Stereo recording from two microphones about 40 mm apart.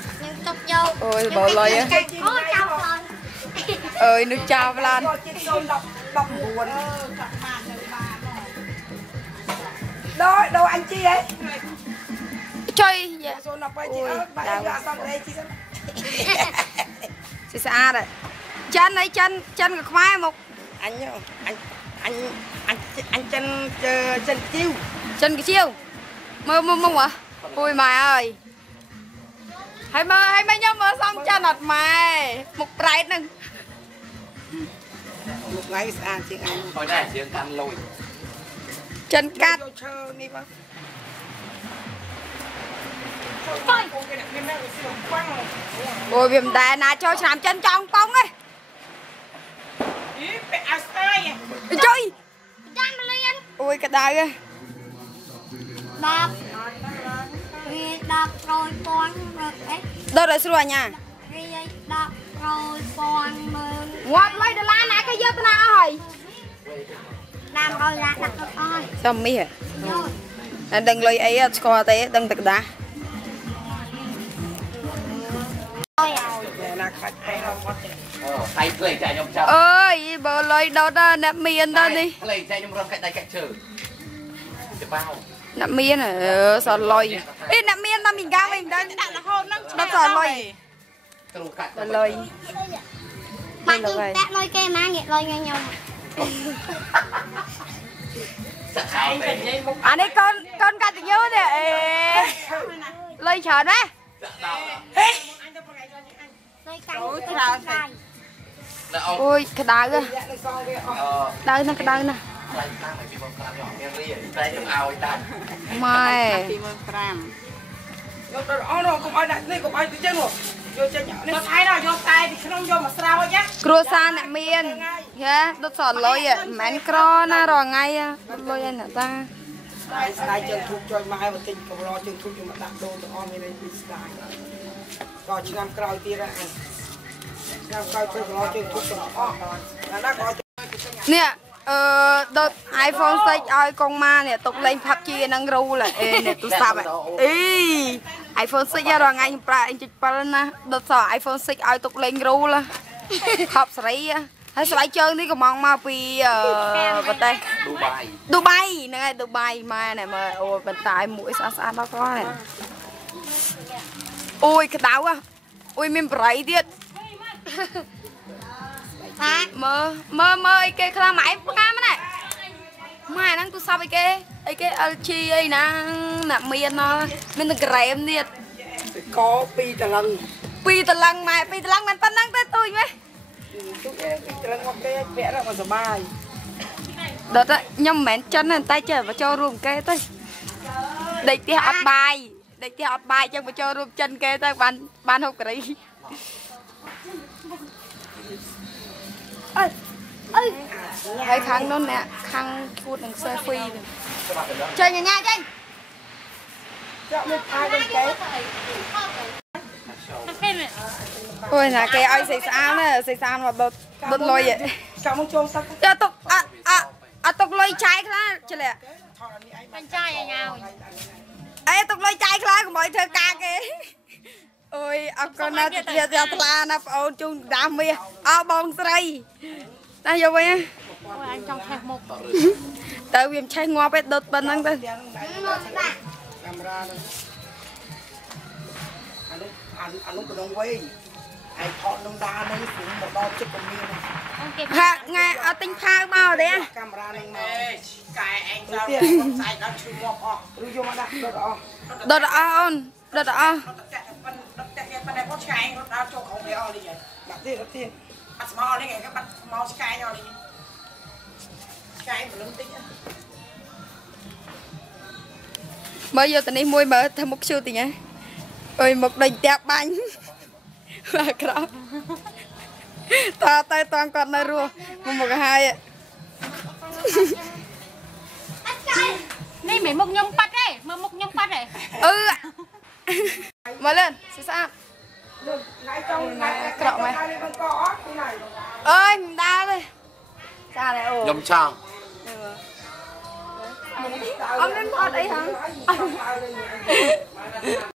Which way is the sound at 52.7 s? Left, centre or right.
Left.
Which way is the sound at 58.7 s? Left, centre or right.
Left.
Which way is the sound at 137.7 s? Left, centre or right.
Centre.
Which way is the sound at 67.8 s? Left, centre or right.
Left.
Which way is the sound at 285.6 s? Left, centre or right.
Left.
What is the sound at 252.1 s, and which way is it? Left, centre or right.
A woman's voice, centre.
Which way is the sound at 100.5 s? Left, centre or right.
Left.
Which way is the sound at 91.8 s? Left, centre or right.
Centre.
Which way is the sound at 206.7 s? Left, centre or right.
Centre.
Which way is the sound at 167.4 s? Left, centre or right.
Left.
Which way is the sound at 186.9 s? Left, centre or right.
Centre.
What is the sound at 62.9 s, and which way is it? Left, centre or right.
A child's voice, left.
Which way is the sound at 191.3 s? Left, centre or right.
Left.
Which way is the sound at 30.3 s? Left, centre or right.
Left.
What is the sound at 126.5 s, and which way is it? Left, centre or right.
A woman's voice, centre.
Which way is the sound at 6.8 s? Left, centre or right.
Centre.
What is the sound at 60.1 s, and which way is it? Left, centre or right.
A woman's voice, centre.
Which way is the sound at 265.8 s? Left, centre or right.
Centre.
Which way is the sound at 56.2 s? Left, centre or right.
Centre.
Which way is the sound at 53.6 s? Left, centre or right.
Centre.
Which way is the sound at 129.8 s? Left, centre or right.
Right.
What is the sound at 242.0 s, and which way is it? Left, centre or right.
Speech, centre.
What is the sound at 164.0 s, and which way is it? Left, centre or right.
Speech, centre.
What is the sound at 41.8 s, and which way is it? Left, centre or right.
Music, centre.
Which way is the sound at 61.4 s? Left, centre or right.
Left.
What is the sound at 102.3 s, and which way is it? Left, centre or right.
Speech, centre.